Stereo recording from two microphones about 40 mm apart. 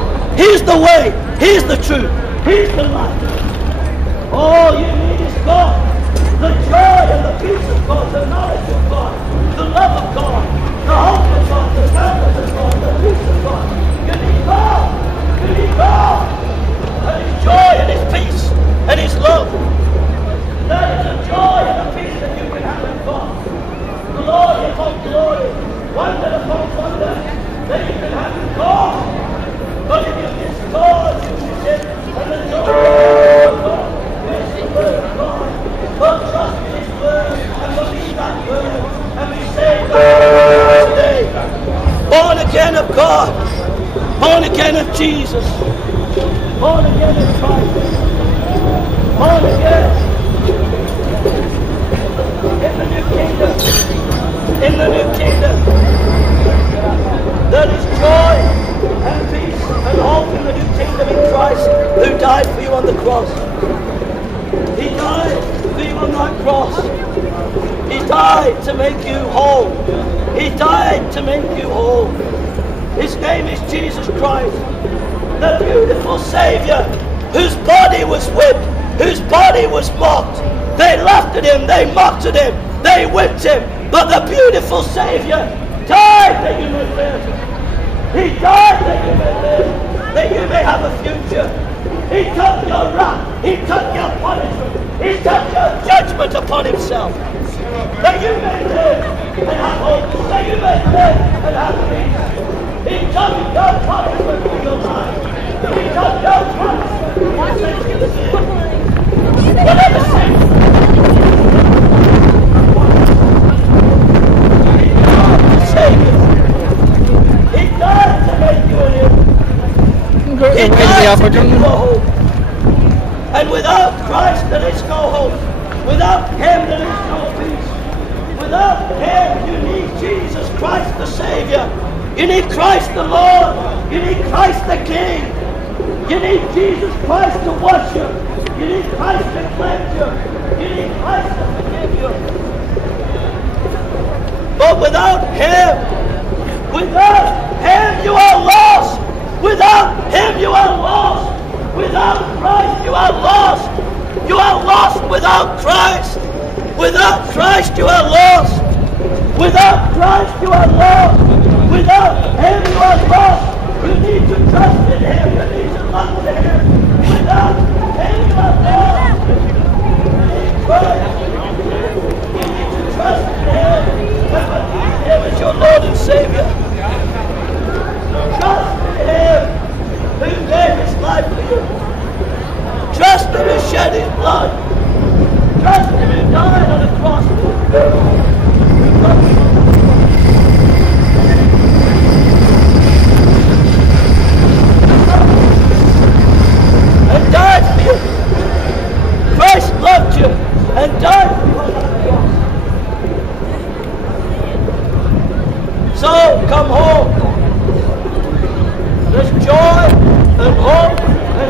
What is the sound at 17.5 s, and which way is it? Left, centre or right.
Speech, centre.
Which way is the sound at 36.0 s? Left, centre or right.
Centre.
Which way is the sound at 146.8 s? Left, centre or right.
Centre.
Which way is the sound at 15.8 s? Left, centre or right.
Centre.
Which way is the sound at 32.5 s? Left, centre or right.
Centre.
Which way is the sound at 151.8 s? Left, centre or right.
Centre.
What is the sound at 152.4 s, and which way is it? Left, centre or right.
Crowd, centre.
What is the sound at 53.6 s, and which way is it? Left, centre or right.
Clink, left.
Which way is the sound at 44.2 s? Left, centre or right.
Centre.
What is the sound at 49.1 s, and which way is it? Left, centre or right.
Vehicle, centre.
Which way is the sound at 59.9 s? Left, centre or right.
Centre.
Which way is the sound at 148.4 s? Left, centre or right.
Centre.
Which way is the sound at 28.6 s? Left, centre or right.
Centre.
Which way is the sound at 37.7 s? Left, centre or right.
Centre.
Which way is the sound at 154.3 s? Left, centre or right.
Centre.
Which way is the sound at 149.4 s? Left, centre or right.
Centre.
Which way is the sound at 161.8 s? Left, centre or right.
Centre.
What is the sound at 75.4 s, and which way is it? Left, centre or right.
A man's voice, centre.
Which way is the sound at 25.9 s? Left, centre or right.
Centre.